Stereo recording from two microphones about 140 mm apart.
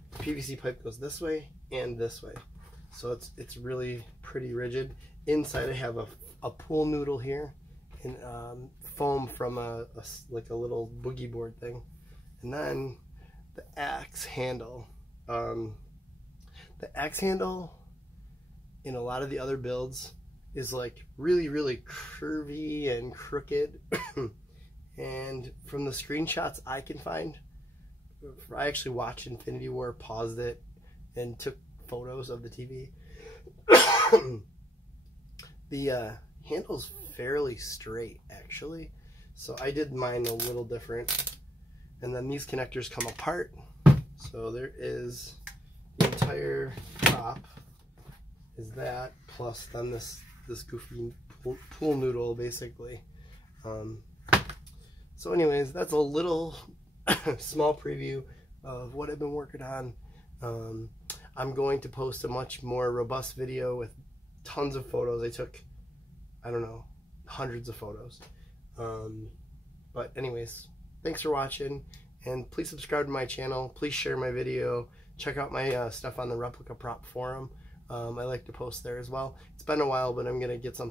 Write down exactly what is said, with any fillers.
P V C pipe goes this way and this way. So it's it's really pretty rigid. Inside I have a, a pool noodle here and um, foam from a, a like a little boogie board thing. And then the axe handle. Um, the axe handle in a lot of the other builds is like really, really curvy and crooked. And from the screenshots I can find, I actually watched Infinity War, paused it, and took photos of the T V. The uh, handle's fairly straight, actually. So I did mine a little different. And then these connectors come apart. So there is the entire top is that, plus then this this goofy pool, pool noodle, basically. Um, so anyways, that's a little small preview of what I've been working on. Um, I'm going to post a much more robust video with tons of photos. I took, I don't know, hundreds of photos. Um, but anyways, thanks for watching, and please subscribe to my channel. Please share my video. Check out my uh, stuff on the Replica Prop Forum. Um, I like to post there as well. It's been a while, but I'm going to get something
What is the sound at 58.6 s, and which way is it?
Speech, 20° left (ahead or behind).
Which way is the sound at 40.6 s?
25° left (ahead or behind).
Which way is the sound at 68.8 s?
5° right (ahead or behind).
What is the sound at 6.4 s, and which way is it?
Speech, 15° left (ahead or behind).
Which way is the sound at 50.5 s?
5° left (ahead or behind).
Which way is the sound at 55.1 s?
20° left (ahead or behind).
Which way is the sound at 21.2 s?
Centre (ahead or behind).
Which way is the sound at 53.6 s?
30° left (ahead or behind).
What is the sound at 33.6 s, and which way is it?
Cough, 20° left (ahead or behind).